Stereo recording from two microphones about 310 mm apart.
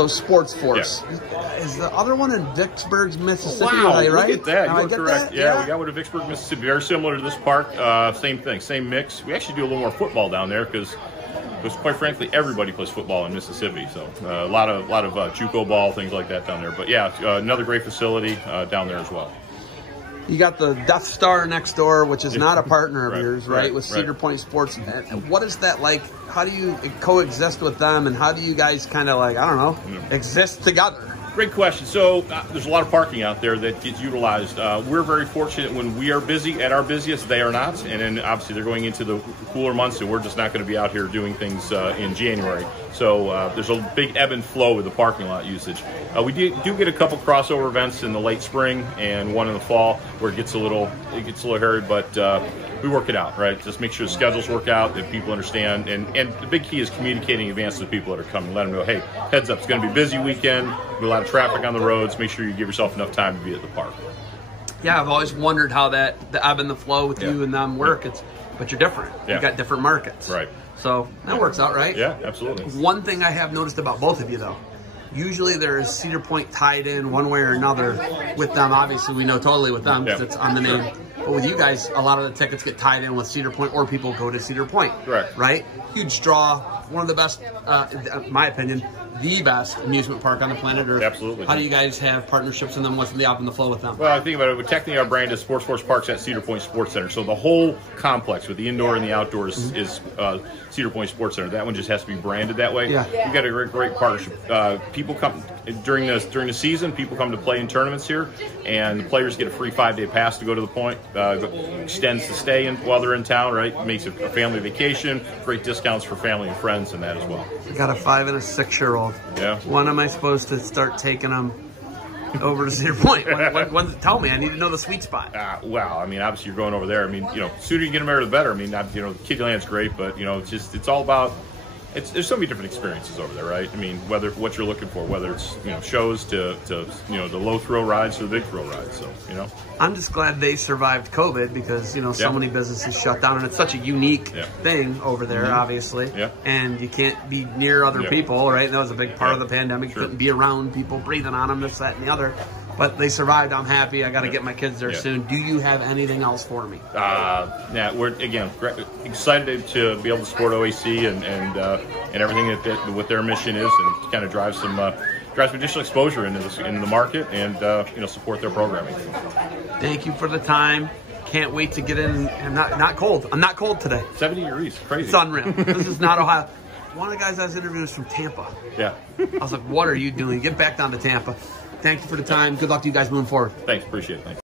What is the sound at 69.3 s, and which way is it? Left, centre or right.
Speech, centre.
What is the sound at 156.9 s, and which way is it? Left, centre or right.
Speech, centre.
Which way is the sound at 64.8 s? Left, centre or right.
Centre.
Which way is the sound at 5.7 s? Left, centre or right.
Centre.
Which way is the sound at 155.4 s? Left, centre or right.
Centre.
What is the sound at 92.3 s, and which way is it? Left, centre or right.
A man's voice, centre.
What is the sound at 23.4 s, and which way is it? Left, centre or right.
Speech, centre.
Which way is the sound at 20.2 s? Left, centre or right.
Centre.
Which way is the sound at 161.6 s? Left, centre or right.
Centre.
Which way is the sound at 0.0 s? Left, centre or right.
Centre.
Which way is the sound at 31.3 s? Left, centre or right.
Centre.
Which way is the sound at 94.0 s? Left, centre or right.
Centre.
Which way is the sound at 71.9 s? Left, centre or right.
Centre.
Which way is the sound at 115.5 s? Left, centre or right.
Centre.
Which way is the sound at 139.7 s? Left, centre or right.
Centre.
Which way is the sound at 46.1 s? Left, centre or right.
Centre.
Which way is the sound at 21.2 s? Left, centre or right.
Centre.